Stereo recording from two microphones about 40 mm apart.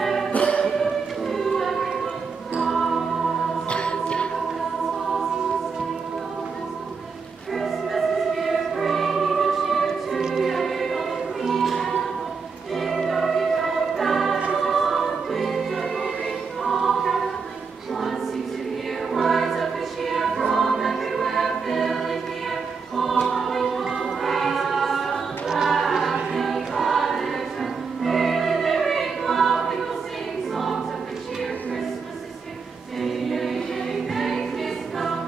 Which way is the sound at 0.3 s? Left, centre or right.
Left.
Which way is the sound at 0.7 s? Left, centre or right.
Centre.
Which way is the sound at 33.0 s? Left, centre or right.
Centre.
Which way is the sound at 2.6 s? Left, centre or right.
Centre.